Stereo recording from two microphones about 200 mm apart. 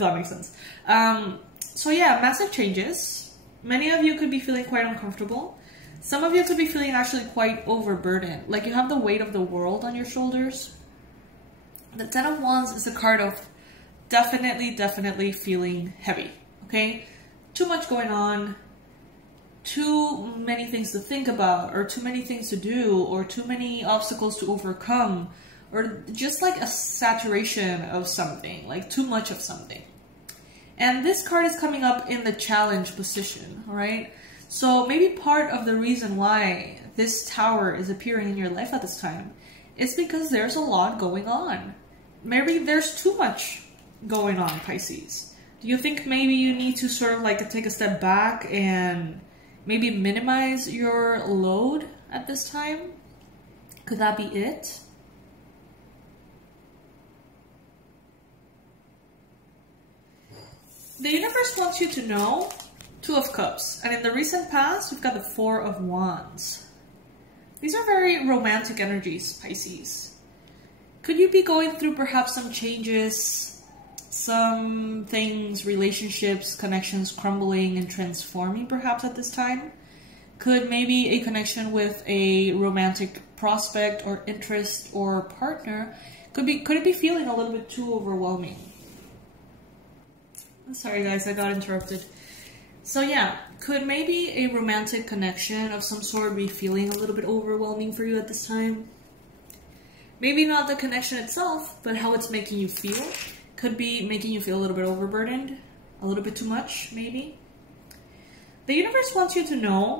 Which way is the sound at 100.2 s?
50° right (ahead or behind).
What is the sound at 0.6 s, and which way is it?
A woman's voice, 55° right (ahead or behind).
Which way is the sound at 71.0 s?
50° right (ahead or behind).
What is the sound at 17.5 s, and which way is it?
A woman's voice, 50° right (ahead or behind).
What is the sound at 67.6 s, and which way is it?
A woman's voice, 55° right (ahead or behind).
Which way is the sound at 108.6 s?
50° right (ahead or behind).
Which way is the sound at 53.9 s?
45° right (ahead or behind).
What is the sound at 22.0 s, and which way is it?
Speech, 50° right (ahead or behind).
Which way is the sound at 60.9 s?
50° right (ahead or behind).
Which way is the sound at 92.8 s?
60° right (ahead or behind).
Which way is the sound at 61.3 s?
55° right (ahead or behind).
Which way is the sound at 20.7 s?
50° right (ahead or behind).